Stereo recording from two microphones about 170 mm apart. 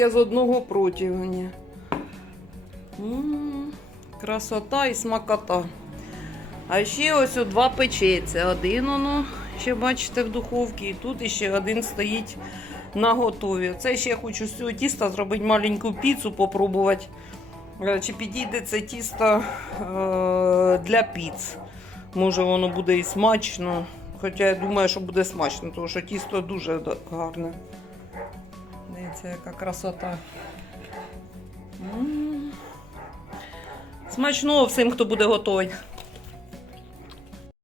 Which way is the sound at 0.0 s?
15° left (ahead or behind).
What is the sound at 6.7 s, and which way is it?
Speech, 10° left (ahead or behind).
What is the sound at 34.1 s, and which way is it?
A man's voice, 5° left (ahead or behind).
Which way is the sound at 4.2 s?
5° left (ahead or behind).